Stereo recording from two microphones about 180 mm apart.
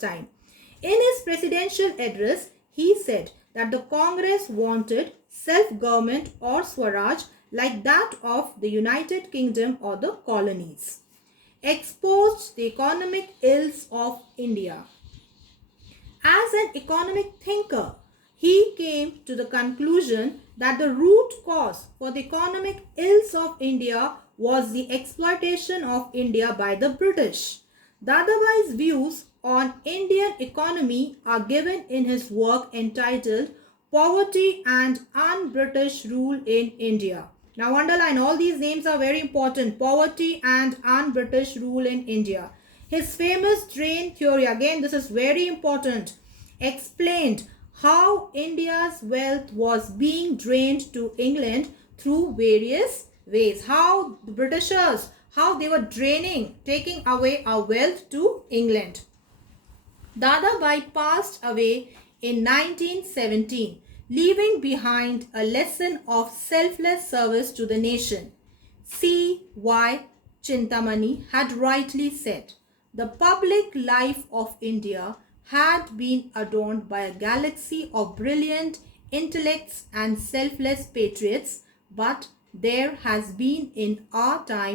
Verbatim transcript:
time. In his presidential address, he said that the Congress wanted self-government or Swaraj like that of the United Kingdom or the colonies. Exposed the economic ills of India. As an economic thinker, he came to the conclusion that the root cause for the economic ills of India was the exploitation of India by the British. Dadabhai's views on Indian economy are given in his work entitled Poverty and Un-British Rule in India. Now underline, all these names are very important. Poverty and Un-British Rule in India. His famous drain theory, again this is very important, explained how India's wealth was being drained to England through various ways. How the Britishers, how they were draining, taking away our wealth to England. Dadabhai passed away in nineteen seventeen, leaving behind a lesson of selfless service to the nation. C Y Chintamani had rightly said, the public life of India had been adorned by a galaxy of brilliant intellects and selfless patriots, but there has been in our time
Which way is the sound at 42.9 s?
50° right (ahead or behind).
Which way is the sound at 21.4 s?
50° right (ahead or behind).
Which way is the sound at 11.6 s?
55° right (ahead or behind).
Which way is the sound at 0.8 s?
50° right (ahead or behind).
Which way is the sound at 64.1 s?
55° right (ahead or behind).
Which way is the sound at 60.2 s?
55° right (ahead or behind).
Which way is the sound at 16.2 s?
55° right (ahead or behind).